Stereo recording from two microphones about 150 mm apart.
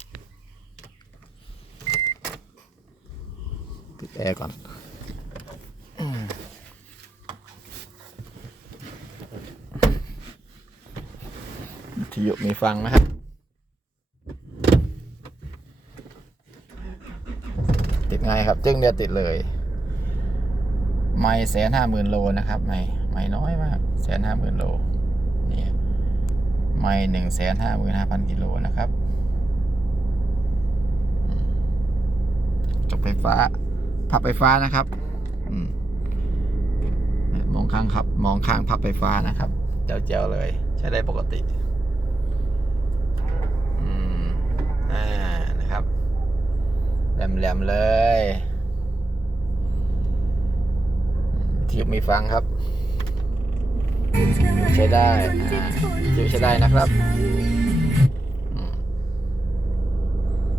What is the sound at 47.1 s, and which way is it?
Speech, 5° left (ahead or behind).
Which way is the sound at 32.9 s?
10° left (ahead or behind).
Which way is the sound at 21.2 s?
Centre (ahead or behind).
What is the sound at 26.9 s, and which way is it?
Speech, centre (ahead or behind).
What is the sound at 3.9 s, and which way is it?
Speech, 25° left (ahead or behind).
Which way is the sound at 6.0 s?
25° left (ahead or behind).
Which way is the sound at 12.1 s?
10° left (ahead or behind).